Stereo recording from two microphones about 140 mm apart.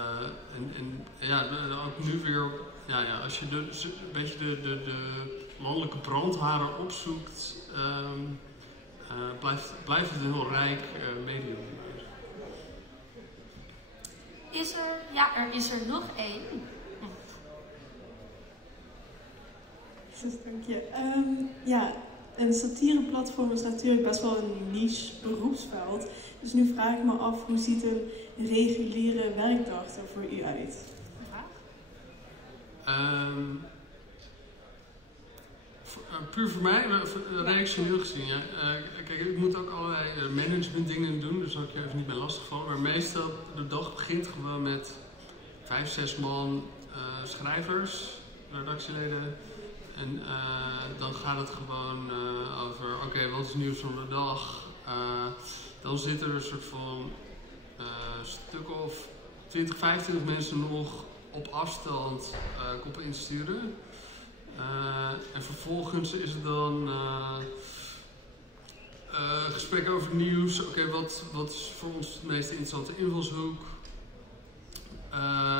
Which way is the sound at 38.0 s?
50° right (ahead or behind).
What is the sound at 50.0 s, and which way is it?
Speech, 50° right (ahead or behind).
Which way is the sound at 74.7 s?
50° right (ahead or behind).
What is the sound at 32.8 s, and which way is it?
A man's voice, 50° right (ahead or behind).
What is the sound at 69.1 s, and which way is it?
A man's voice, 50° right (ahead or behind).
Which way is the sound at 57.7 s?
50° right (ahead or behind).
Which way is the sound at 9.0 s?
50° right (ahead or behind).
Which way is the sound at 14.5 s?
50° right (ahead or behind).